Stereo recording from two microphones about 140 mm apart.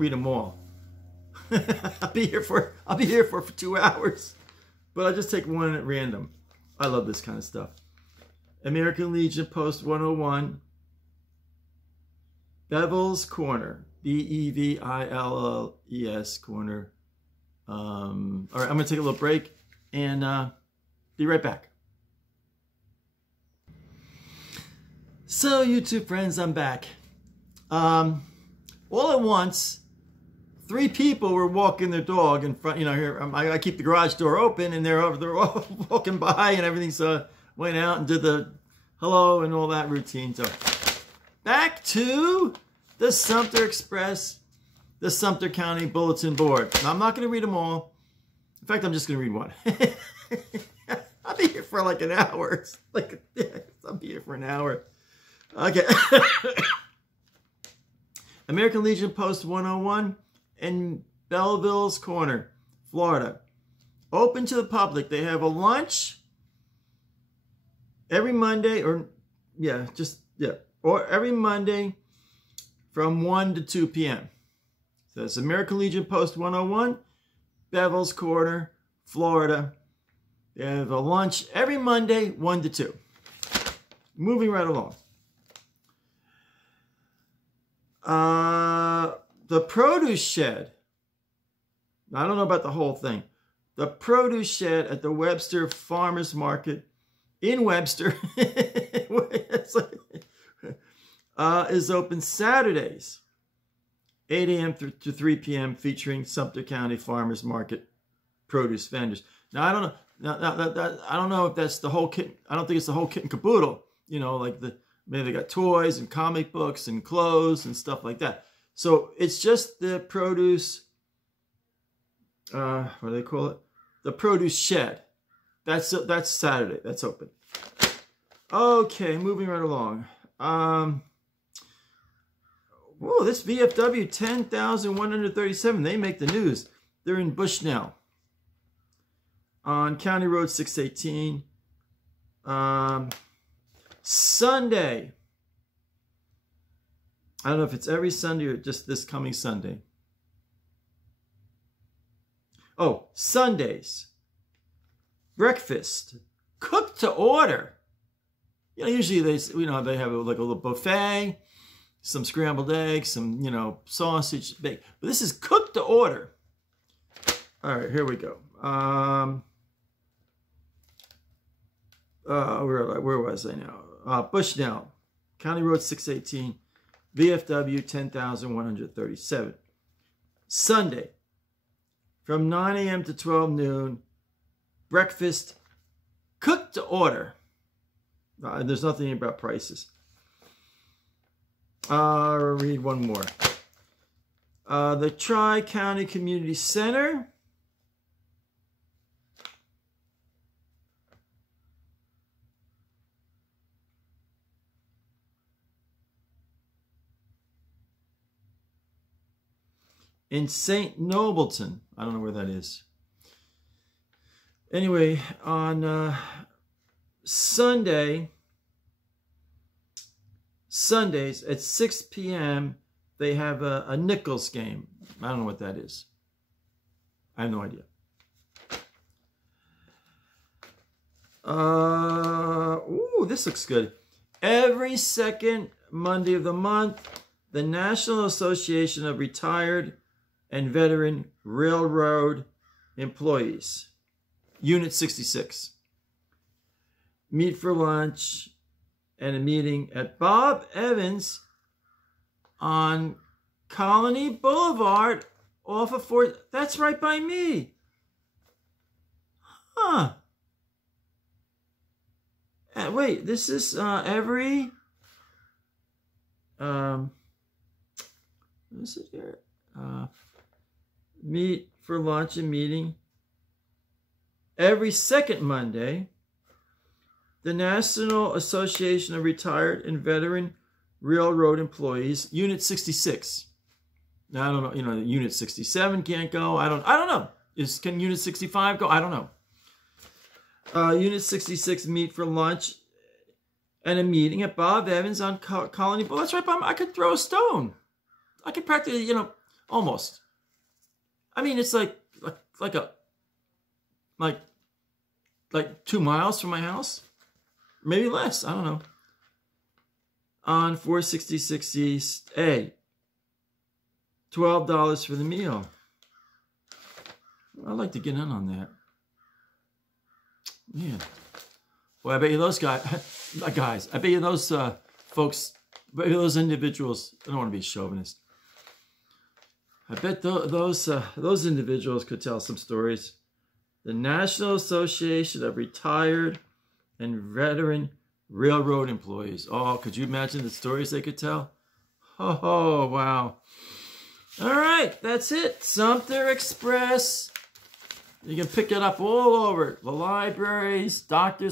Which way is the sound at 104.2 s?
5° right (ahead or behind).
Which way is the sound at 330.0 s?
5° right (ahead or behind).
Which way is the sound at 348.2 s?
Centre (ahead or behind).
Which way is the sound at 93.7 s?
5° right (ahead or behind).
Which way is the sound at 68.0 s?
5° right (ahead or behind).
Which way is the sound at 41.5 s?
Centre (ahead or behind).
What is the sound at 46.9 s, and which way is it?
Speech, centre (ahead or behind).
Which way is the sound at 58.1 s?
5° right (ahead or behind).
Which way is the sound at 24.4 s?
5° right (ahead or behind).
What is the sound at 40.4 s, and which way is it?
Typewriter, 15° right (ahead or behind).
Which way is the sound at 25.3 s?
Centre (ahead or behind).